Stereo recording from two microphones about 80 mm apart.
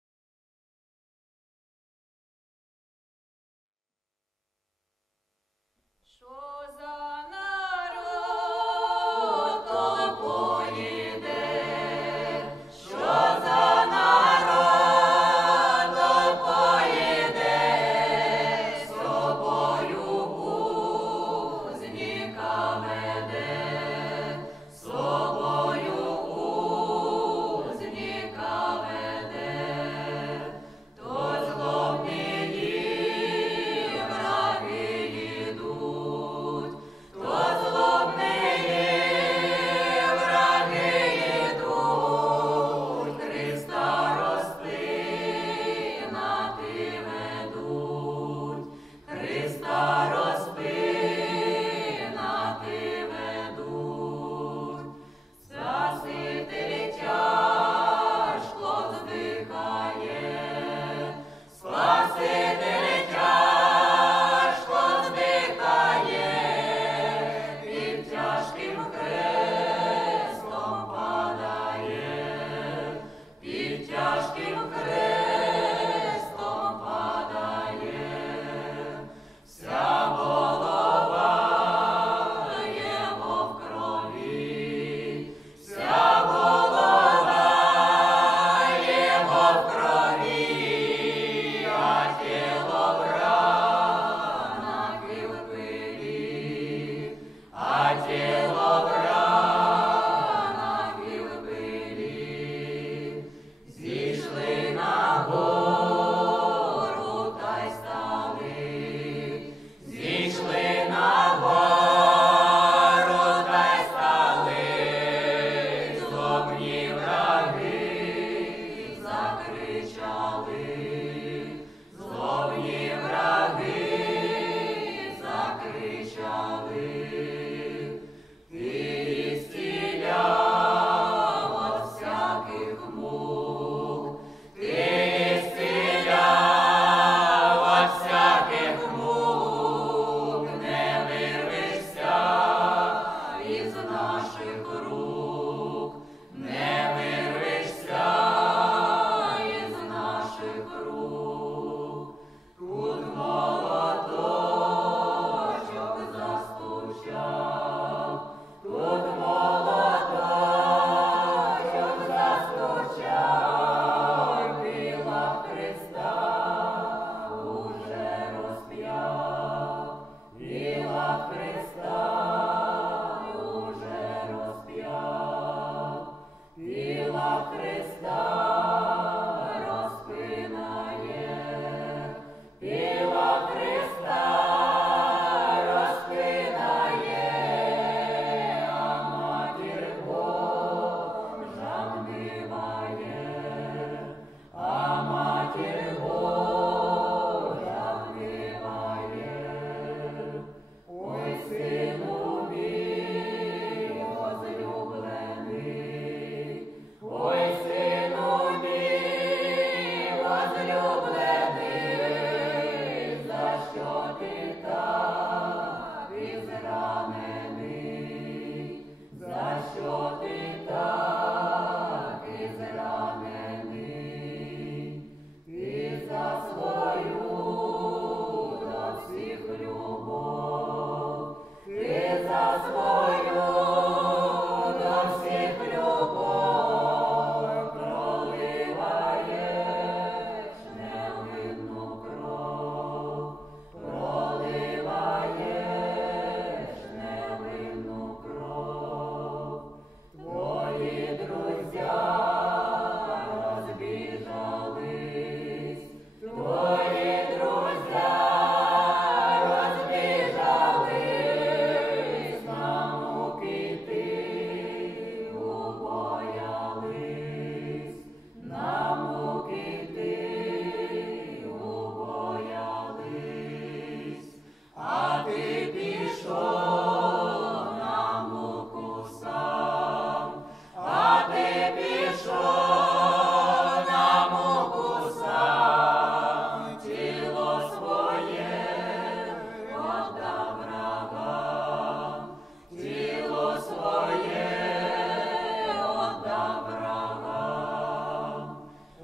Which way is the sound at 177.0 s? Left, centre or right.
Centre.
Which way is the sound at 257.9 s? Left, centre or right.
Right.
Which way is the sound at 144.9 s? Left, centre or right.
Centre.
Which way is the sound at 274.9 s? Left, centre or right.
Centre.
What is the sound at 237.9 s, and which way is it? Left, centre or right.
Choir, centre.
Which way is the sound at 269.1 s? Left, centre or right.
Centre.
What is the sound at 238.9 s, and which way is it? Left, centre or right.
Choir, right.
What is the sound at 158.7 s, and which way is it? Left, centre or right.
Chant, centre.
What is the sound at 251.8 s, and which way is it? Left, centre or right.
Choir, centre.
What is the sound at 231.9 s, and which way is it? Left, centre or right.
Chant, centre.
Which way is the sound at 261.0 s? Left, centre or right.
Centre.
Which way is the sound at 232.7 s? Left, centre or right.
Centre.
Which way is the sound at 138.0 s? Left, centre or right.
Centre.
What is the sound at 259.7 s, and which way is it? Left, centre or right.
Choir, centre.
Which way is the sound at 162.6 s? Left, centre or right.
Centre.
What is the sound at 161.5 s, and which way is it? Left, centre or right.
A capella, centre.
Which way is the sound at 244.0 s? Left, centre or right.
Centre.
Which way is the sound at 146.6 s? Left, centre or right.
Centre.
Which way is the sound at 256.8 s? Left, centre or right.
Centre.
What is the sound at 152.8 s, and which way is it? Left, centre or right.
Choir, centre.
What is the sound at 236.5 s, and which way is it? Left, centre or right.
Music, centre.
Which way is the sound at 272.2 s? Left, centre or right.
Centre.